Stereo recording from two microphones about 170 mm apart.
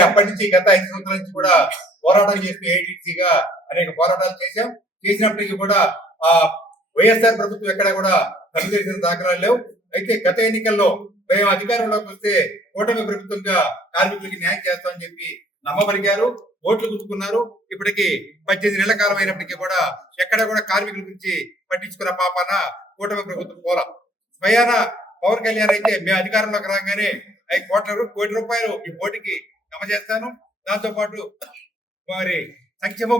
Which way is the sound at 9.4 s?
10° left (ahead or behind).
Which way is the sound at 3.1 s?
30° left (ahead or behind).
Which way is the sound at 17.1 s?
5° left (ahead or behind).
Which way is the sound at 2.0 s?
30° left (ahead or behind).